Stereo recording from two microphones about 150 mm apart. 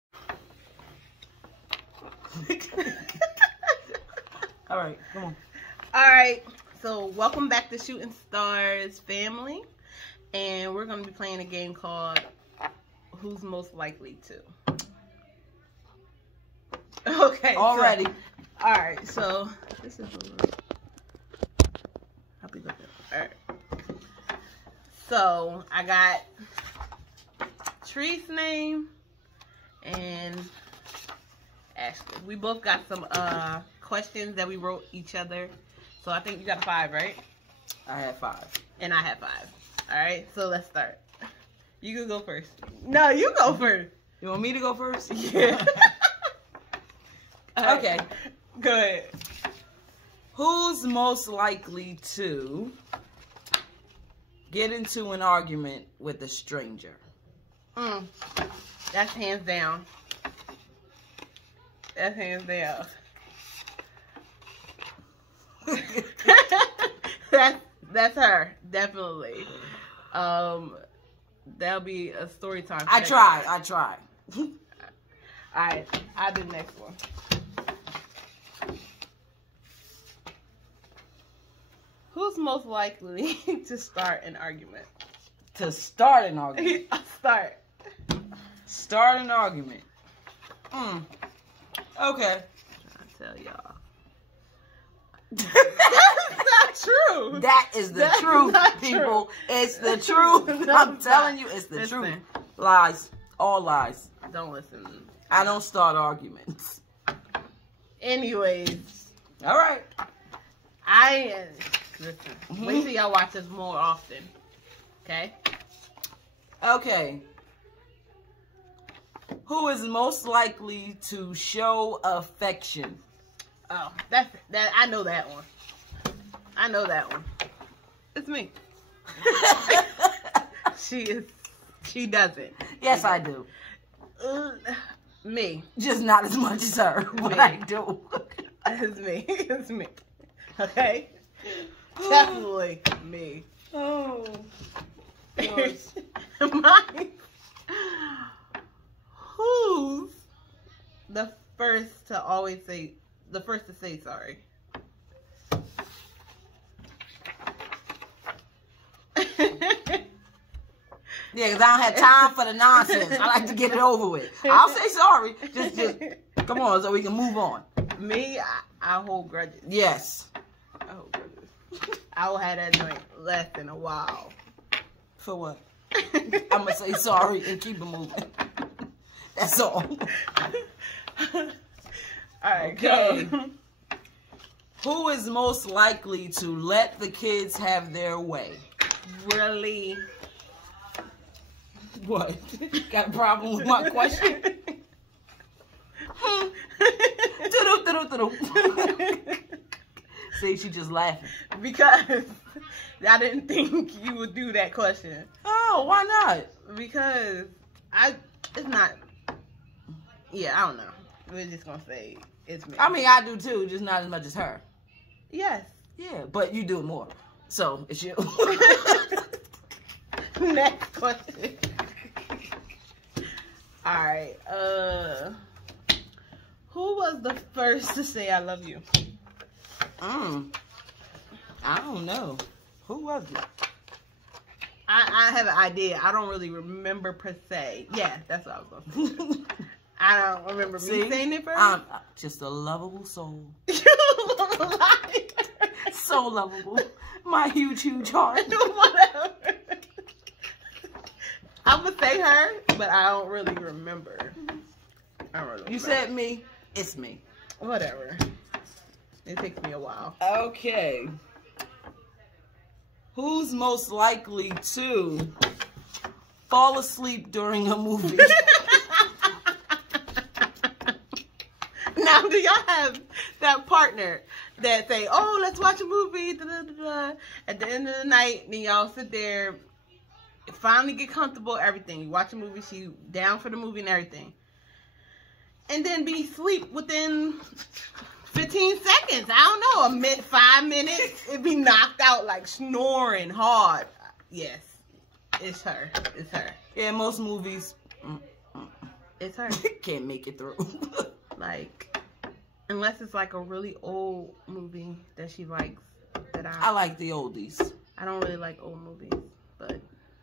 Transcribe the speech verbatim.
All right, come on. All right, so welcome back to Shooting Stars family, and we're going to be playing a game called Who's Most Likely To. Okay. Already. So, all right, so this is a little... I'll be looking. All right. So I got Tree's name and Ashley. We both got some uh questions that we wrote each other. So I think you got a five, right? I have five. And I have five. All right, so let's start. You can go first. No, you go first. You want me to go first? Yeah. Okay. Right. Go ahead. Who's most likely to get into an argument with a stranger? Mm. That's hands down. That's hands down. that's that's her, definitely. Um, that'll be a story time. I tried. I tried. All right, I'll do the next one. Who's most likely to start an argument? To start an argument? Start. Start an argument. Mm. Okay. I'll tell y'all. That's not true. That is the That's truth, people. True. It's the truth. No, I'm telling you, it's the listen. truth. Lies. All lies. Don't listen. I don't start arguments. Anyways. All right. I... Listen, mm-hmm. Wait till y'all watch this more often. Okay? Okay. Who is most likely to show affection? Oh, that's that. I know that one. I know that one. It's me. she is. She doesn't. Yes, I do. Uh, me. Just not as much as her, but me. I do. It's me. It's me. Okay? Definitely me. Oh. Mine. Who's the first to always say, the first to say sorry? Yeah, because I don't have time for the nonsense. I like to get it over with. I'll say sorry. Just, just come on, so we can move on. Me, I, I hold grudges. Yes. I hold grudges. I will have that joint left in a while. For what? I'm gonna say sorry and keep it moving. That's all. All right, okay. Go. Who is most likely to let the kids have their way? Really? What? Got a problem with my question? See, she just laughing. Because I didn't think you would do that question. Oh, why not? Because I, it's not, yeah, I don't know. We're just going to say it's me. I mean, I do too, just not as much as her. Yes. Yeah, but you do it more. So, it's you. Next question. Alright, uh, who was the first to say I love you? Um, I don't know. Who was it? I, I have an idea. I don't really remember per se. Yeah, that's what I was going to say. I don't remember See, me saying it first. I'm just a lovable soul. So lovable. My huge, huge heart. Whatever. I'm going to say her, but I don't really remember. I don't really remember. You said me. It's me. Whatever. It takes me a while. Okay. Who's most likely to fall asleep during a movie? Now, do y'all have that partner that say, oh, let's watch a movie, da, da, da, da. At the end of the night, then y'all sit there, finally get comfortable, everything. You watch a movie, she down for the movie and everything. And then be asleep within fifteen seconds. I don't know, a minute, five minutes. It'd be knocked out like snoring hard. Yes, it's her. It's her. Yeah, most movies, mm, mm, it's her. Can't make it through. Like, unless it's like a really old movie that she likes. That I I like the oldies. I don't really like old movies, but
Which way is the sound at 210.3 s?
25° right (ahead or behind).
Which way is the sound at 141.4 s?
30° left (ahead or behind).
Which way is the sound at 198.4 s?
10° left (ahead or behind).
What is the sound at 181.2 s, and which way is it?
A woman's voice, 30° right (ahead or behind).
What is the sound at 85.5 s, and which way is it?
Speech, 15° left (ahead or behind).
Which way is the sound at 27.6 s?
35° right (ahead or behind).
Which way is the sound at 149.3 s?
25° right (ahead or behind).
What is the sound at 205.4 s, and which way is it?
A child's voice, 15° left (ahead or behind).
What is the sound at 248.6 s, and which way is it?
Speech, 30° right (ahead or behind).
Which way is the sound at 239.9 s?
20° right (ahead or behind).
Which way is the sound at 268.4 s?
20° right (ahead or behind).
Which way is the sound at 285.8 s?
20° right (ahead or behind).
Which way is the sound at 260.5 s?
50° left (ahead or behind).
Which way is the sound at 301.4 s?
20° right (ahead or behind).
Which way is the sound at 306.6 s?
25° left (ahead or behind).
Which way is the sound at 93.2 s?
20° right (ahead or behind).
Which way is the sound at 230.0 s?
20° left (ahead or behind).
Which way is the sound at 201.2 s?
25° right (ahead or behind).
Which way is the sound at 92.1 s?
25° left (ahead or behind).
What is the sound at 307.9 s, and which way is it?
Speech, 20° right (ahead or behind).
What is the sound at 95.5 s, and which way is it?
Snicker, 10° left (ahead or behind).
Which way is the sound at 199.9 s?
15° left (ahead or behind).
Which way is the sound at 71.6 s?
Centre (ahead or behind).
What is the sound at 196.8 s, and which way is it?
Laughter, 25° right (ahead or behind).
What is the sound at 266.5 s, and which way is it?
A man's voice, 15° left (ahead or behind).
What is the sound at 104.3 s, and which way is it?
Speech, 25° right (ahead or behind).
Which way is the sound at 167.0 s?
15° left (ahead or behind).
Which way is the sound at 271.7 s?
25° right (ahead or behind).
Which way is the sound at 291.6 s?
25° right (ahead or behind).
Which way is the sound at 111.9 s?
70° left (ahead or behind).